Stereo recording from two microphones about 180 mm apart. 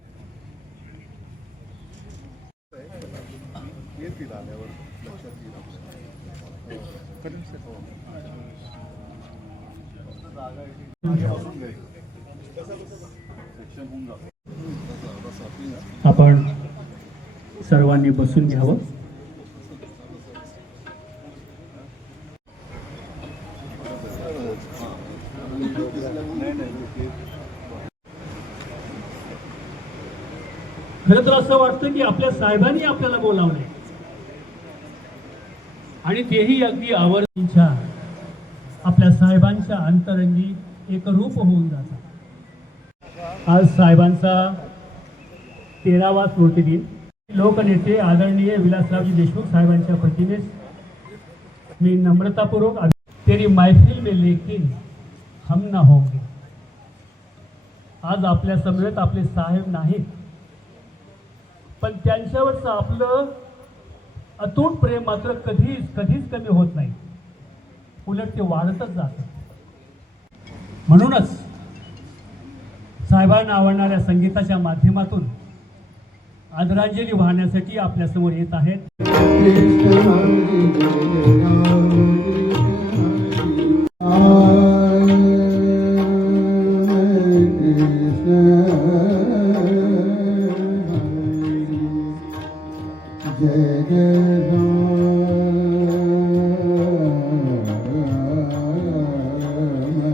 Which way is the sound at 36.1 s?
65° right (ahead or behind).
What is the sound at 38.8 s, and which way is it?
A man's voice, 10° left (ahead or behind).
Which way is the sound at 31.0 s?
45° right (ahead or behind).